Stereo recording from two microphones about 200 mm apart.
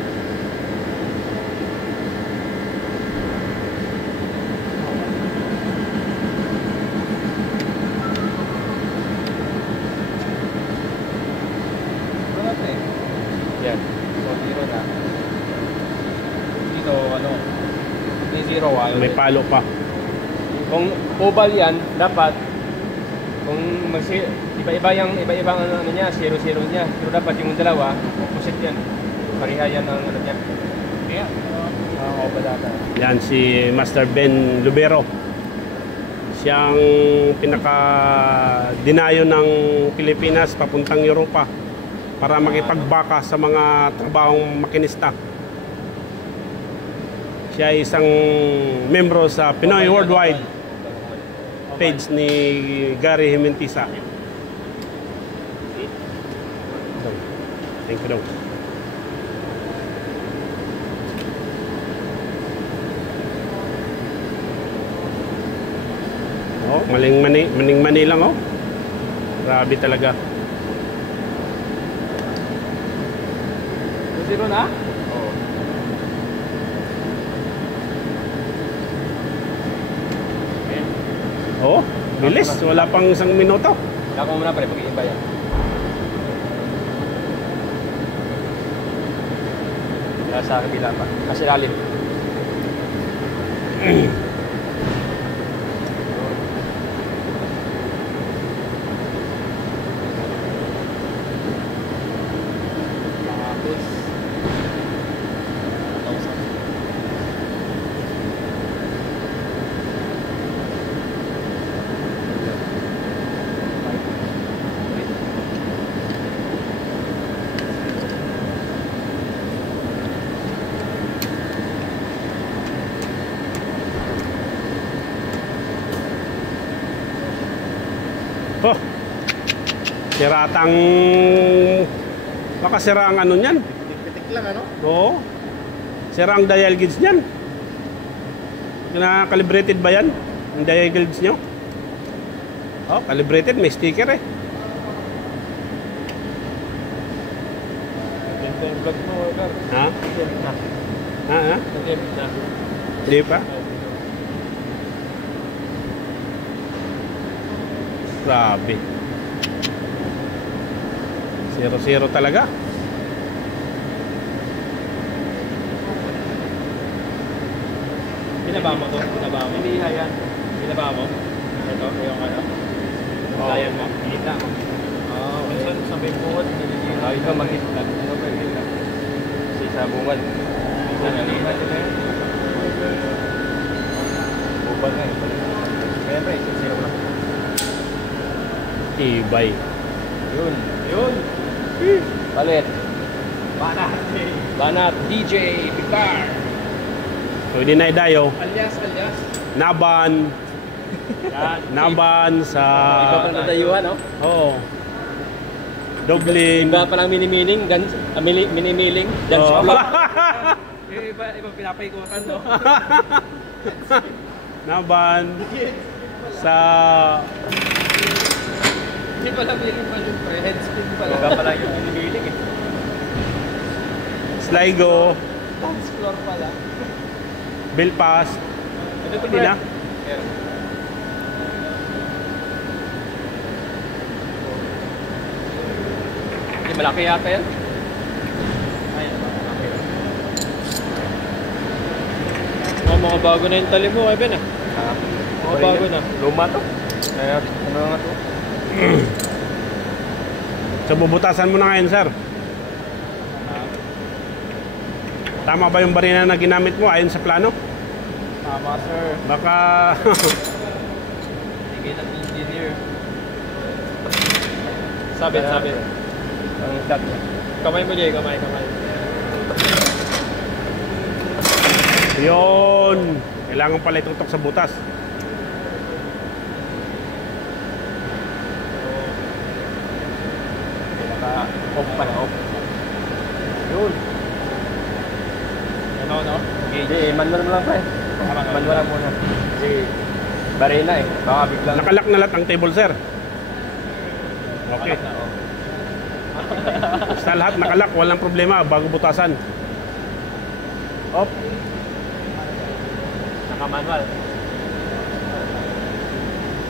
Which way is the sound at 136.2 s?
60° left (ahead or behind).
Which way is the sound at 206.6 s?
20° left (ahead or behind).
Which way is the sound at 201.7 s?
65° left (ahead or behind).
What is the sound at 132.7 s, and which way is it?
Speech, 60° left (ahead or behind).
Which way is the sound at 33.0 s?
60° left (ahead or behind).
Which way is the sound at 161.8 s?
60° left (ahead or behind).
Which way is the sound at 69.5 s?
60° left (ahead or behind).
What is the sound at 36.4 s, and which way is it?
Speech, 65° left (ahead or behind).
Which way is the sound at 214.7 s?
60° left (ahead or behind).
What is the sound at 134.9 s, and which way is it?
Speech, 55° left (ahead or behind).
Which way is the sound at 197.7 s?
65° left (ahead or behind).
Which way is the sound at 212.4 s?
65° left (ahead or behind).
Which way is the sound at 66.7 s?
60° left (ahead or behind).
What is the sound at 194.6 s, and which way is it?
Speech, 30° left (ahead or behind).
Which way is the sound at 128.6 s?
60° left (ahead or behind).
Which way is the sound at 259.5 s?
60° left (ahead or behind).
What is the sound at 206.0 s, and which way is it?
Speech, 60° left (ahead or behind).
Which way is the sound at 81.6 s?
60° left (ahead or behind).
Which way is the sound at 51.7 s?
60° left (ahead or behind).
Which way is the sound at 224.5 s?
60° left (ahead or behind).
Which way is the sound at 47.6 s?
55° left (ahead or behind).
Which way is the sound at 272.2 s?
60° left (ahead or behind).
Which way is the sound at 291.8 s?
60° left (ahead or behind).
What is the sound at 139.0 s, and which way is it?
Speech, 60° left (ahead or behind).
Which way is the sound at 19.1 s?
60° left (ahead or behind).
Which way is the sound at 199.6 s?
65° left (ahead or behind).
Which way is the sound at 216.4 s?
65° left (ahead or behind).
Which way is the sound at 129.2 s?
65° left (ahead or behind).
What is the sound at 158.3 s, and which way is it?
Speech, 60° left (ahead or behind).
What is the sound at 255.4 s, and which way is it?
A man's voice, 60° left (ahead or behind).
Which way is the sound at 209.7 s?
65° left (ahead or behind).